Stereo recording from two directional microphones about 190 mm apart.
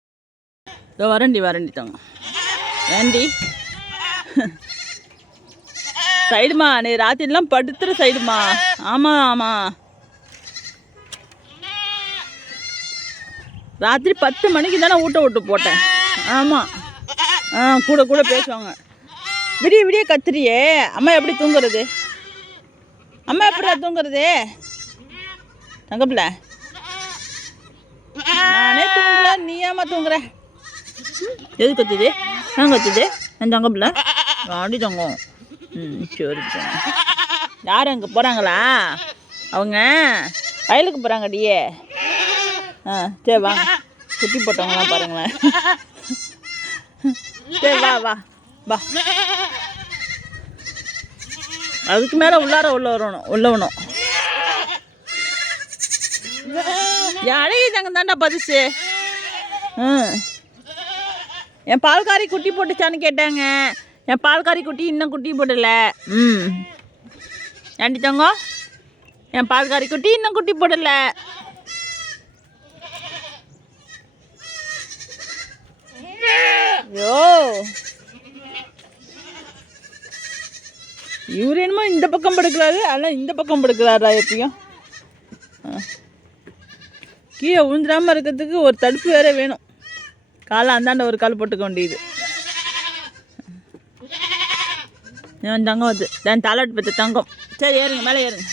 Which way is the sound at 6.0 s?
Centre (ahead or behind).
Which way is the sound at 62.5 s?
10° right (ahead or behind).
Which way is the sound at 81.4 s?
5° right (ahead or behind).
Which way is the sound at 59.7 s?
5° left (ahead or behind).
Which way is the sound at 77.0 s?
10° right (ahead or behind).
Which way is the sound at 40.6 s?
5° left (ahead or behind).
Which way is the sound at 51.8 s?
5° right (ahead or behind).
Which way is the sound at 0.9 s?
20° right (ahead or behind).